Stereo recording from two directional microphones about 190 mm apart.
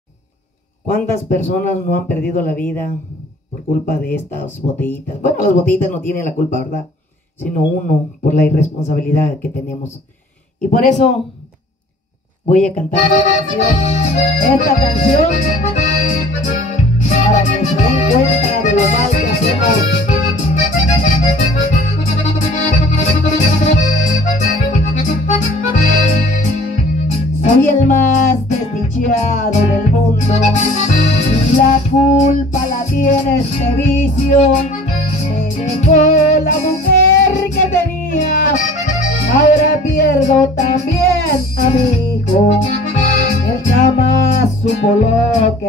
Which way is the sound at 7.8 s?
40° left (ahead or behind).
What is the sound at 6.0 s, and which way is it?
Speech, 45° left (ahead or behind).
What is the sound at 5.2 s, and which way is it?
Accordion, 40° left (ahead or behind).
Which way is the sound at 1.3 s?
45° left (ahead or behind).